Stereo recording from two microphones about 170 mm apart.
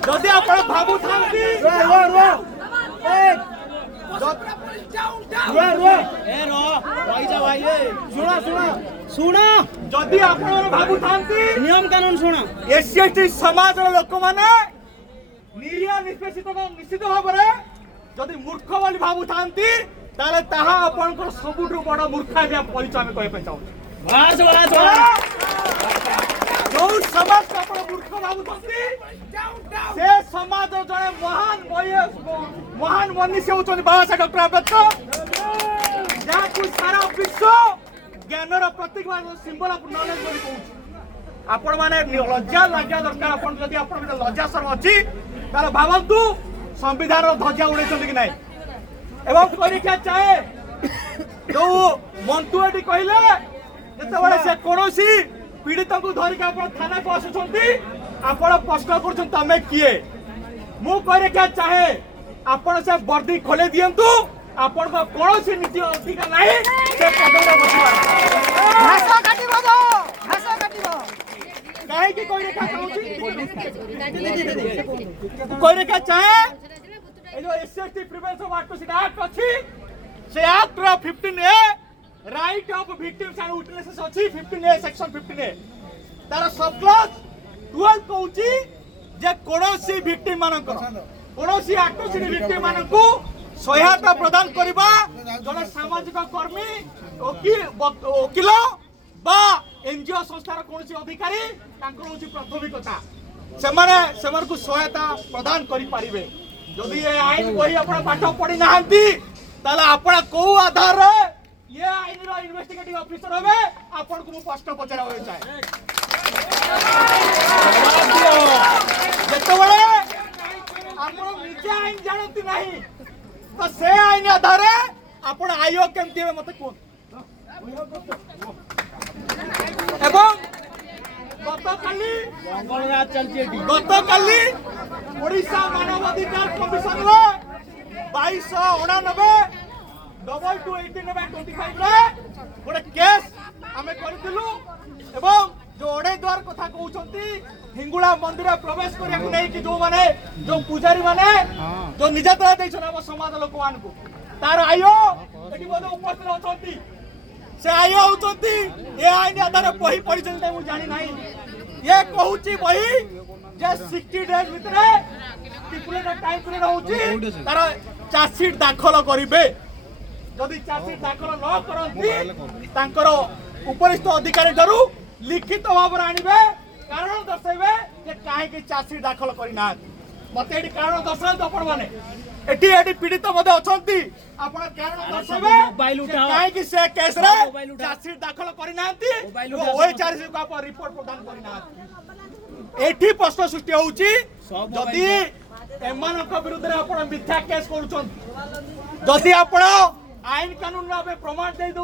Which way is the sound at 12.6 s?
15° right (ahead or behind).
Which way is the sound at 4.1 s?
10° right (ahead or behind).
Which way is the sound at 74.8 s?
55° right (ahead or behind).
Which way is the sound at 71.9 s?
20° right (ahead or behind).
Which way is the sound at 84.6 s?
20° right (ahead or behind).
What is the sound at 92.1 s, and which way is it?
Speech, 40° right (ahead or behind).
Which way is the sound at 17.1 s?
10° right (ahead or behind).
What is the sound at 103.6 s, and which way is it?
A man's voice, 15° right (ahead or behind).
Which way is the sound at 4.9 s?
10° right (ahead or behind).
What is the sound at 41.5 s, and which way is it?
A man's voice, 15° right (ahead or behind).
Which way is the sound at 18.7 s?
20° right (ahead or behind).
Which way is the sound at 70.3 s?
20° right (ahead or behind).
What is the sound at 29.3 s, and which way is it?
Speech, 10° right (ahead or behind).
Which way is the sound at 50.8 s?
65° right (ahead or behind).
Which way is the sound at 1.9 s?
60° right (ahead or behind).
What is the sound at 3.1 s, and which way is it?
Chatter, 55° right (ahead or behind).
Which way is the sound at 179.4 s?
15° right (ahead or behind).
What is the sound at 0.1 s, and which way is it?
Speech, 10° right (ahead or behind).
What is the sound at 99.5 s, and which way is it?
Speech, 30° right (ahead or behind).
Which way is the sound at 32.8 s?
15° right (ahead or behind).